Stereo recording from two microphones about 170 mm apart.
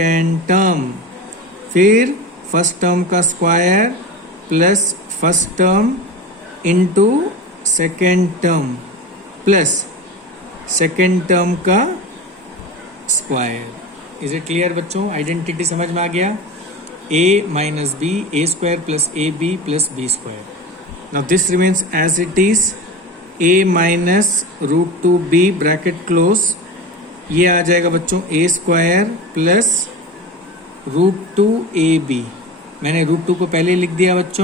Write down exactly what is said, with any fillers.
Second term, फिर first term का square plus first term into second term plus second term का square. Is it clear बच्चों? Identity समझ में आ गया? a minus B, A square plus A B plus B square. Now this remains as it is, a minus root to be bracket close, ये आ जाएगा बच्चों ए square plus root two A B. मैंने root two को पहले लिख दिया बच्चों।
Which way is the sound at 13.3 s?
45° right (ahead or behind).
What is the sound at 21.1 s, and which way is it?
Speech, 55° right (ahead or behind).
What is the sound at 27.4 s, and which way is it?
Speech, 50° right (ahead or behind).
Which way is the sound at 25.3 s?
55° right (ahead or behind).